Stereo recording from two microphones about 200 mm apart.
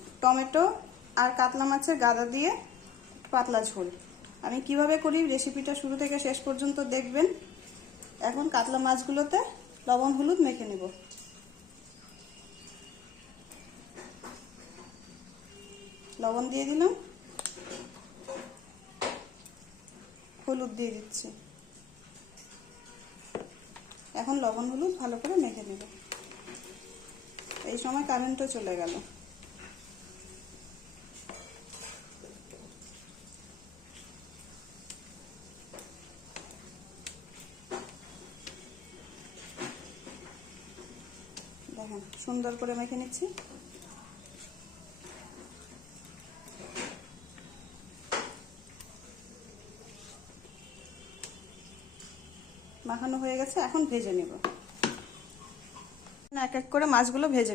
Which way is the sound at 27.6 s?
15° right (ahead or behind).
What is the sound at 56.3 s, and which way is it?
A woman's voice, 5° left (ahead or behind).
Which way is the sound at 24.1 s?
15° right (ahead or behind).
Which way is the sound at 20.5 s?
15° right (ahead or behind).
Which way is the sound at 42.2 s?
15° right (ahead or behind).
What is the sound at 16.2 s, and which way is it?
A woman's voice, 15° right (ahead or behind).